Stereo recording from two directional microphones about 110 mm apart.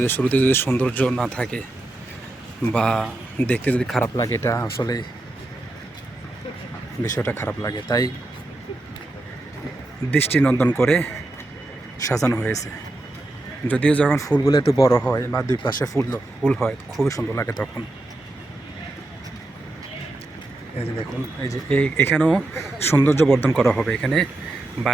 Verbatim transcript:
শুরুতে যদি সৌন্দর্য না থাকে বা দেখতে যদি খারাপ লাগে, এটা আসলে বিষয়টা খারাপ লাগে। তাই দৃষ্টিনন্দন করে সাজানো হয়েছে। যদিও যখন ফুলগুলো একটু বড় হয় বা দুই পাশে ফুল ফুল হয় খুবই সুন্দর লাগে তখন। এই যে দেখুন, এই যে এখানেও সৌন্দর্য বর্ধন করা হবে। এখানে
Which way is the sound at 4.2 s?
25° left (ahead or behind).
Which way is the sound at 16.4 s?
20° left (ahead or behind).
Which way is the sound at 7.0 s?
25° left (ahead or behind).